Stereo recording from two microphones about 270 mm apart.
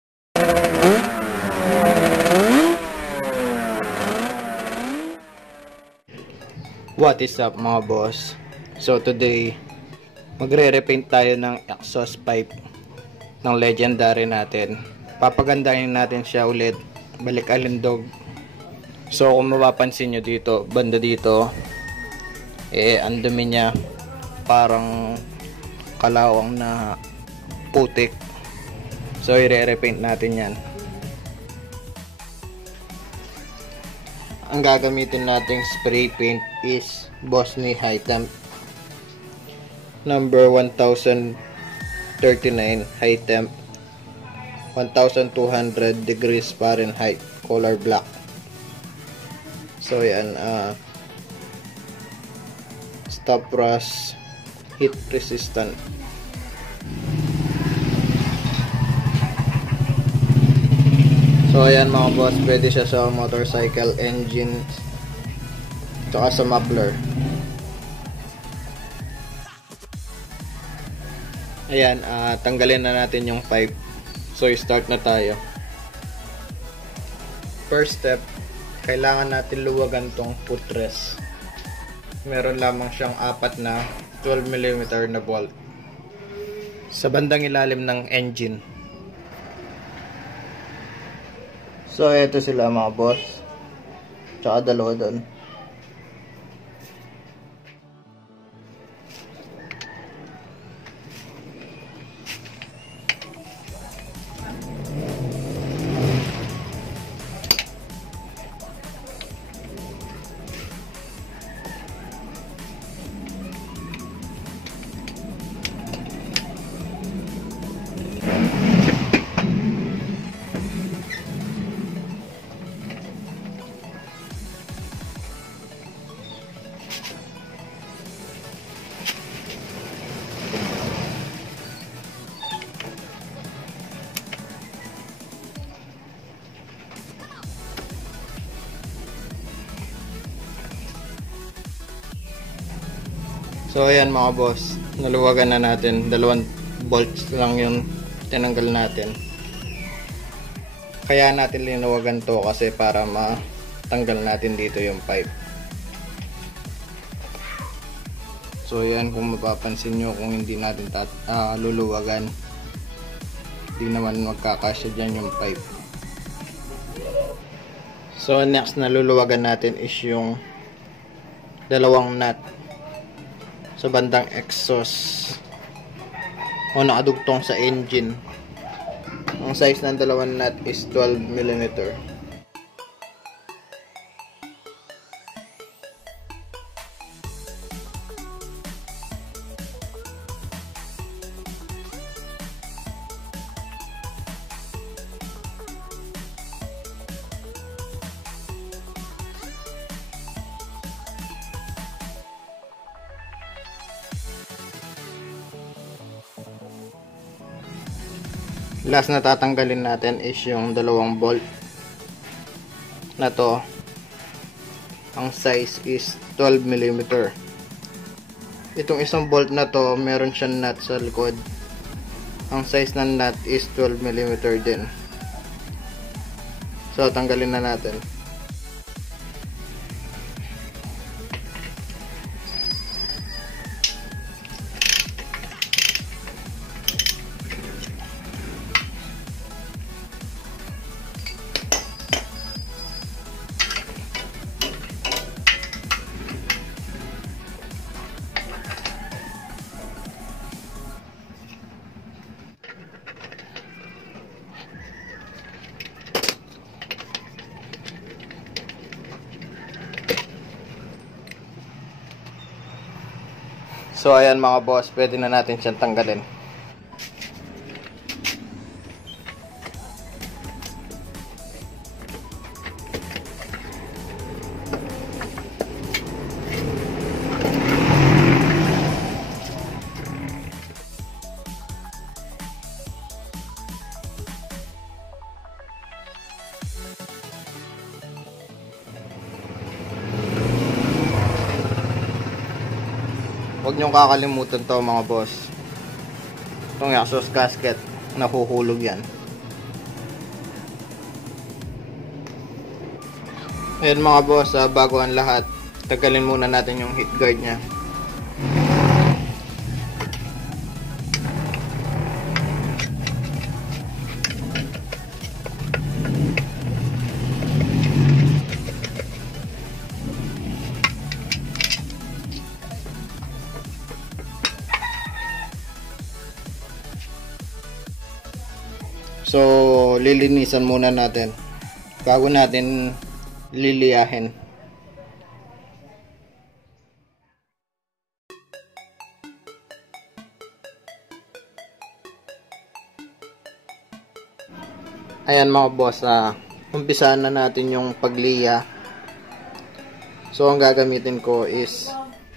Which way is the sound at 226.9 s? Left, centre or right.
Centre.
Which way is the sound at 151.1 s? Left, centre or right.
Right.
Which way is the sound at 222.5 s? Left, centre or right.
Centre.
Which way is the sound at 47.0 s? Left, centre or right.
Right.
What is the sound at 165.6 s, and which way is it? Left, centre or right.
Music, centre.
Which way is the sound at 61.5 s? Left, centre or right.
Centre.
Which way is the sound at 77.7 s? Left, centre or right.
Right.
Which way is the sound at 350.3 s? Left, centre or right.
Centre.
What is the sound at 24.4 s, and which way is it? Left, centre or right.
Speech, right.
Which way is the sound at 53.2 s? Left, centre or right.
Right.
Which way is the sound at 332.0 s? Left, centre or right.
Right.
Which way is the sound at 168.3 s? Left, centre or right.
Centre.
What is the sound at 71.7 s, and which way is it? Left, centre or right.
Speech, right.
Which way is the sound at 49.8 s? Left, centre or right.
Right.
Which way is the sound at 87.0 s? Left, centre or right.
Right.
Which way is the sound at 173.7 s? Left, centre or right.
Left.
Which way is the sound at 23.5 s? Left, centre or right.
Right.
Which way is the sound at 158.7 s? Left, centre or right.
Right.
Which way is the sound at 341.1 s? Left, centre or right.
Centre.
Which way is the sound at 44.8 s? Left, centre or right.
Right.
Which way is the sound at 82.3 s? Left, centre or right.
Right.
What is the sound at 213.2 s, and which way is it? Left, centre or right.
Speech, centre.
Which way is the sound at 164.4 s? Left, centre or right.
Right.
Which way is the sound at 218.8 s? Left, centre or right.
Centre.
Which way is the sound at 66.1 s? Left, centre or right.
Centre.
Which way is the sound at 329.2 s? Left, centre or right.
Right.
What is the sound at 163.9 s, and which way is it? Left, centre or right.
Speech, centre.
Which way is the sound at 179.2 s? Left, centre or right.
Centre.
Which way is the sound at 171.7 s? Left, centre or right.
Left.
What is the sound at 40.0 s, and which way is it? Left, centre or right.
Speech, right.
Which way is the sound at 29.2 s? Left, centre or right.
Right.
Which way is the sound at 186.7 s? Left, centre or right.
Centre.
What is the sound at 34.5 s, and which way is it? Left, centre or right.
Speech, centre.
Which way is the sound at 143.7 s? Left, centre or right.
Right.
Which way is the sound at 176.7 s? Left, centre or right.
Left.